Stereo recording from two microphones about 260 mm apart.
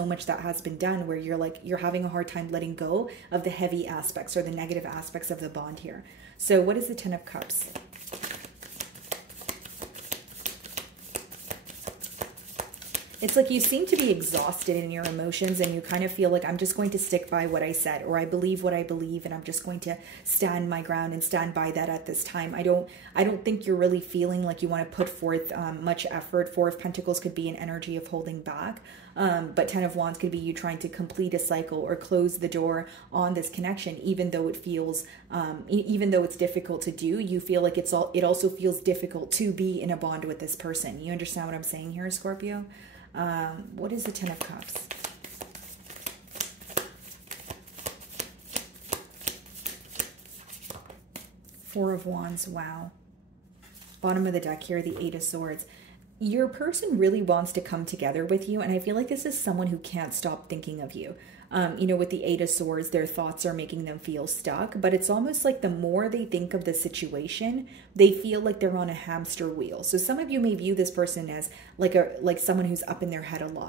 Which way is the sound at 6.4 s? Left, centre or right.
Right.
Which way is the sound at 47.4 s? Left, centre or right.
Right.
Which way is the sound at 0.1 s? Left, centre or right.
Right.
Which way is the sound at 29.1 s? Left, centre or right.
Right.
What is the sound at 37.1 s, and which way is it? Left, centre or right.
Speech, right.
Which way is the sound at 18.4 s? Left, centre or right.
Right.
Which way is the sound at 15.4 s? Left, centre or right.
Right.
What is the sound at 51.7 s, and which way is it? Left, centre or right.
Speech, right.